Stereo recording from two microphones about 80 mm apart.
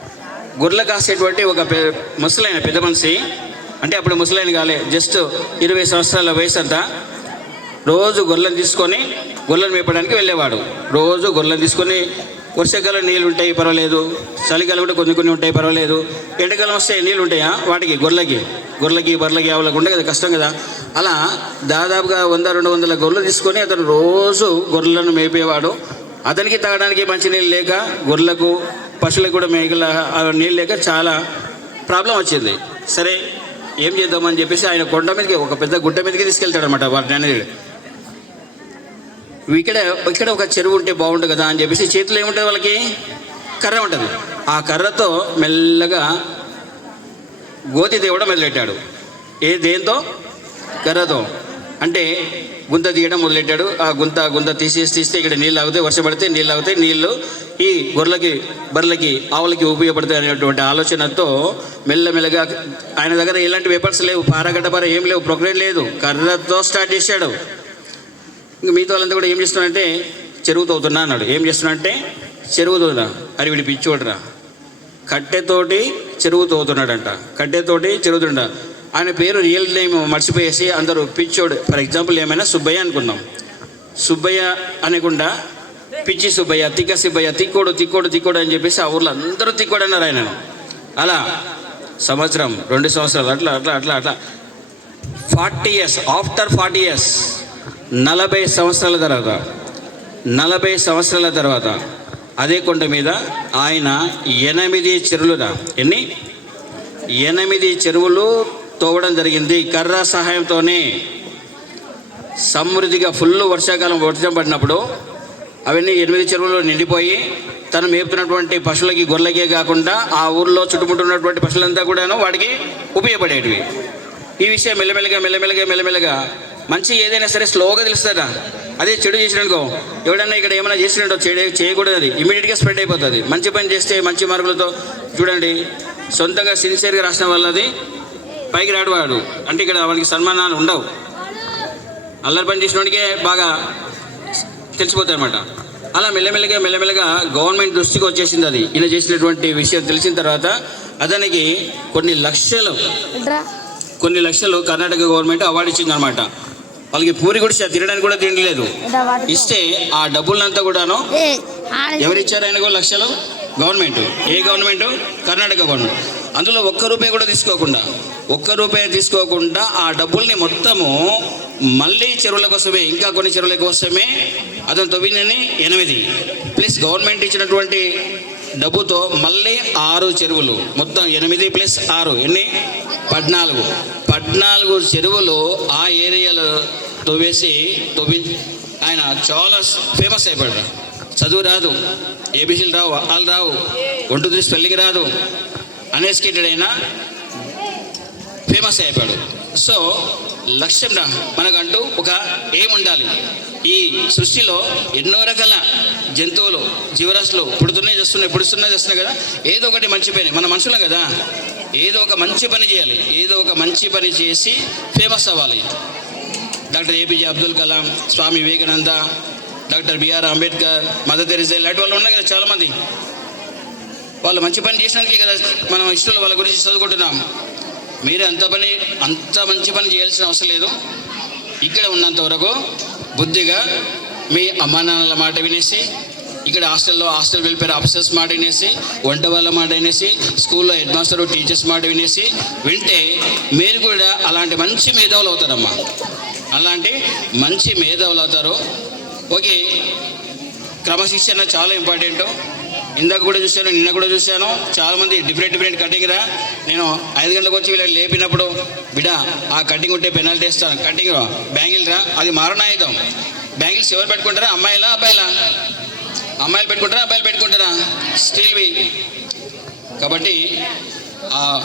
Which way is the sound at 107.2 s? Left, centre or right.
Right.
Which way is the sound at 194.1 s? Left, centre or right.
Right.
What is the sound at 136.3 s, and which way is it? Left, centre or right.
A man's voice, right.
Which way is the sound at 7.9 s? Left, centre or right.
Right.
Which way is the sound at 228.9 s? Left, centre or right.
Right.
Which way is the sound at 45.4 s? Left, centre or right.
Right.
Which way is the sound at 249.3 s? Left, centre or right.
Right.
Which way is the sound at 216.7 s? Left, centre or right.
Right.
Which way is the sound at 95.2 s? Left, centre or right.
Right.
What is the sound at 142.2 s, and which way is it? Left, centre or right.
A man's voice, right.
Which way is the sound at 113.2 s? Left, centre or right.
Right.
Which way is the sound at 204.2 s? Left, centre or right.
Right.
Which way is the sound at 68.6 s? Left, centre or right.
Right.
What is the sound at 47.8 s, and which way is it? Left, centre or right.
A man's voice, right.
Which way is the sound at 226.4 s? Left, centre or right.
Right.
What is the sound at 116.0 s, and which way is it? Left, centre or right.
A man's voice, right.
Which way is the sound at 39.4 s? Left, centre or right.
Right.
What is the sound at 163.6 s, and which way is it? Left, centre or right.
A man's voice, right.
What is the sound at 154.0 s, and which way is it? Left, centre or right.
A man's voice, centre.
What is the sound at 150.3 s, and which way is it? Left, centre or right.
A man's voice, right.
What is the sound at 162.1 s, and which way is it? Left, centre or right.
A man's voice, right.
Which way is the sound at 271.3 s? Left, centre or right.
Right.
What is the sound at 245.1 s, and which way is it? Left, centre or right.
A man's voice, right.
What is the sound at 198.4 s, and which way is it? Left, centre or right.
A man's voice, right.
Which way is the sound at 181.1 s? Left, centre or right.
Right.